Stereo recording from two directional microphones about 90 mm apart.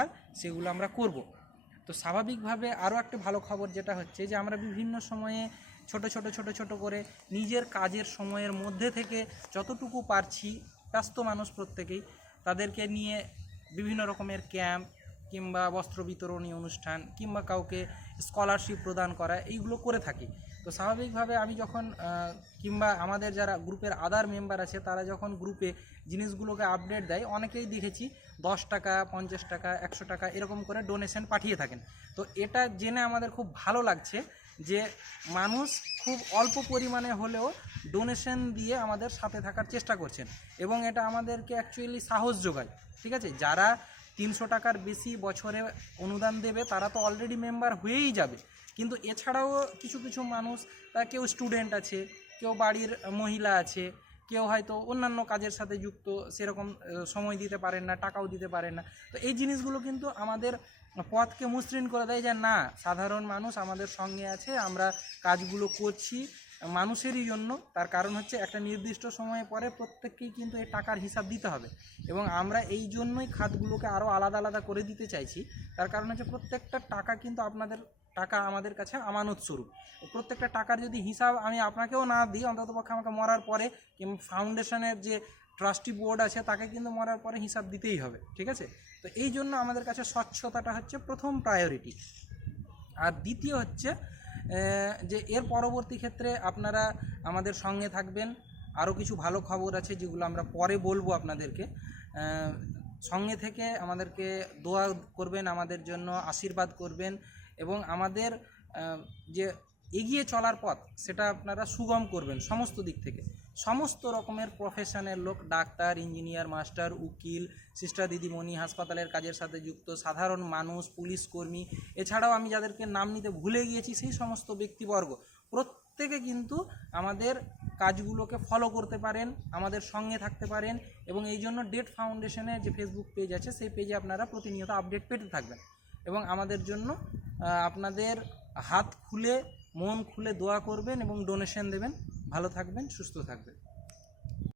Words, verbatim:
সেগুলো আমরা করব। তো স্বাভাবিকভাবে আরও একটা ভালো খবর যেটা হচ্ছে যে আমরা বিভিন্ন সময়ে ছোট ছোট ছোট ছোট করে নিজের কাজের সময়ের মধ্যে থেকে যতটুকু পারছি, ব্যস্ত মানুষ প্রত্যেকেই, তাদেরকে নিয়ে বিভিন্ন রকমের ক্যাম্প কিংবা বস্ত্র বিতরণী অনুষ্ঠান কিংবা কাউকে স্কলারশিপ প্রদান করা, এইগুলো করে থাকি। তো স্বাভাবিকভাবে আমি যখন কিংবা আমাদের যারা গ্রুপের আদার মেম্বার আছে তারা যখন গ্রুপে জিনিসগুলোকে আপডেট দেয়, অনেকেই দেখেছি দশ টাকা, পঞ্চাশ টাকা, একশো টাকা এরকম করে ডোনেশন পাঠিয়ে থাকেন। তো এটা জেনে আমাদের খুব ভালো লাগছে যে মানুষ খুব অল্প পরিমাণে হলেও ডোনেশন দিয়ে আমাদের সাথে থাকার চেষ্টা করছেন, এবং এটা আমাদেরকে অ্যাকচুয়ালি সাহস যোগায়। ঠিক আছে, যারা তিনশো টাকার বেশি বছরে অনুদান দেবে তারা তো অলরেডি মেম্বার হয়েই যাবে, কিন্তু এছাড়াও কিছু কিছু মানুষ, কেউ স্টুডেন্ট আছে, কেউ বাড়ির মহিলা আছে, কেউ হয়তো অন্যান্য কাজের সাথে যুক্ত, সেরকম সময় দিতে পারেন না, টাকাও দিতে পারেন না। তো এই জিনিসগুলো কিন্তু আমাদের পথকে মসৃণ করে দেয় যে না, সাধারণ মানুষ আমাদের সঙ্গে আছে, আমরা কাজগুলো করছি মানুষেরই জন্য। তার কারণ হচ্ছে একটা নির্দিষ্ট সময় পরে প্রত্যেককেই কিন্তু এই টাকার হিসাব দিতে হবে, এবং আমরা এই জন্যই খাতগুলোকে আরও আলাদা আলাদা করে দিতে চাইছি। তার কারণ হচ্ছে প্রত্যেকটা টাকা কিন্তু আপনাদের টাকা আমাদের কাছে আমানত স্বরূপ। প্রত্যেকটা টাকার যদি হিসাব আমি আপনাকেও না দিই, অন্ততপক্ষে আমাকে মরার পরে কিংবা ফাউন্ডেশনের যে ট্রাস্টি বোর্ড আছে তাকে কিন্তু মরার পরে হিসাব দিতেই হবে। ঠিক আছে, তো এই জন্য আমাদের কাছে স্বচ্ছতাটা হচ্ছে প্রথম প্রায়োরিটি। আর দ্বিতীয় হচ্ছে যে এর পরবর্তী ক্ষেত্রে আপনারা আমাদের সঙ্গে থাকবেন। আরও কিছু ভালো খবর আছে যেগুলো আমরা পরে বলবো আপনাদেরকে। সঙ্গে থেকে আমাদেরকে দোয়া করবেন, আমাদের জন্য আশীর্বাদ করবেন, এবং আমাদের যে এগিয়ে চলার পথ সেটা আপনারা সুগম করবেন সমস্ত দিক থেকে। সমস্ত রকমের প্রফেশনের লোক, ডাক্তার, ইঞ্জিনিয়ার, মাস্টার, উকিল, সিস্টার, দিদিমণি, হাসপাতালের কাজের সাথে যুক্ত সাধারণ মানুষ, পুলিশ কর্মী, এছাড়াও আমি যাদেরকে নাম নিতে ভুলে গিয়েছি সেই সমস্ত ব্যক্তিবর্গ, প্রত্যেকে কিন্তু আমাদের কাজগুলোকে ফলো করতে পারেন, আমাদের সঙ্গে থাকতে পারেন, এবং এই জন্য ডেট ফাউন্ডেশনের যে ফেসবুক পেজ আছে সেই পেজে আপনারা প্রতিনিয়ত আপডেট পেতে থাকবেন, এবং আমাদের জন্য আপনাদের হাত খুলে মন খুলে দোয়া করবেন এবং ডোনেশন দেবেন। ভালো থাকবেন, সুস্থ থাকবেন।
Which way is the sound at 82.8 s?
40° right (ahead or behind).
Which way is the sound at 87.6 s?
40° right (ahead or behind).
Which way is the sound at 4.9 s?
40° right (ahead or behind).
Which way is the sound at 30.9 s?
40° right (ahead or behind).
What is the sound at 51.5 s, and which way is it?
A man's voice, 25° right (ahead or behind).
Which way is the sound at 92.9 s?
40° right (ahead or behind).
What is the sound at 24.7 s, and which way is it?
A man's voice, 15° right (ahead or behind).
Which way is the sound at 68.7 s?
40° right (ahead or behind).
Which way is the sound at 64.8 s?
35° right (ahead or behind).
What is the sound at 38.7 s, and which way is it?
Speech, 25° right (ahead or behind).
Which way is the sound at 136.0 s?
35° right (ahead or behind).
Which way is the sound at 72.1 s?
35° right (ahead or behind).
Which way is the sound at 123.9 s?
40° right (ahead or behind).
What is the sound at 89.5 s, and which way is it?
A man's voice, 30° right (ahead or behind).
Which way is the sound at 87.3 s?
60° right (ahead or behind).